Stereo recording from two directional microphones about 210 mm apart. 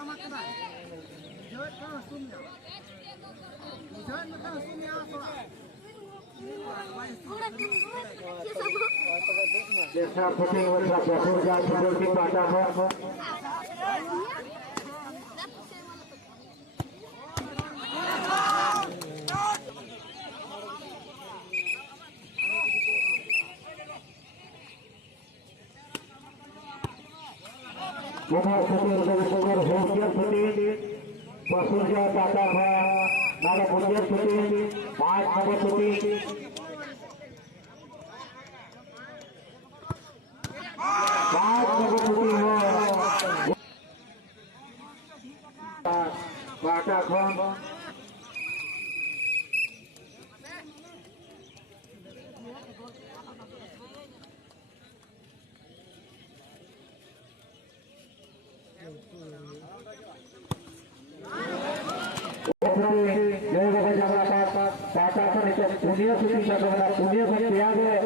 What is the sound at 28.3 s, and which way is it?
A man's voice, 40° left (ahead or behind).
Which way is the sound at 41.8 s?
35° left (ahead or behind).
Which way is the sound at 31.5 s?
40° left (ahead or behind).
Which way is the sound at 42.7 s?
15° left (ahead or behind).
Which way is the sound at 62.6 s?
45° left (ahead or behind).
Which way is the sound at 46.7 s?
40° left (ahead or behind).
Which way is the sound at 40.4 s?
Centre (ahead or behind).